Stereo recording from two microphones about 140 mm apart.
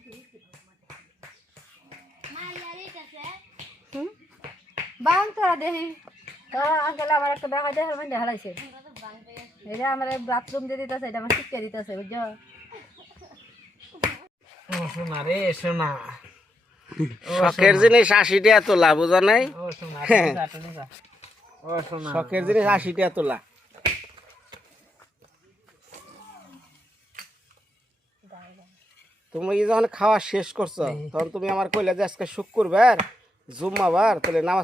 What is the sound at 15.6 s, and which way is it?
Speech, 5° right (ahead or behind).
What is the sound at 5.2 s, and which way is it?
A woman's voice, 10° left (ahead or behind).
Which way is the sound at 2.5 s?
55° right (ahead or behind).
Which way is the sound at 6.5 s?
25° left (ahead or behind).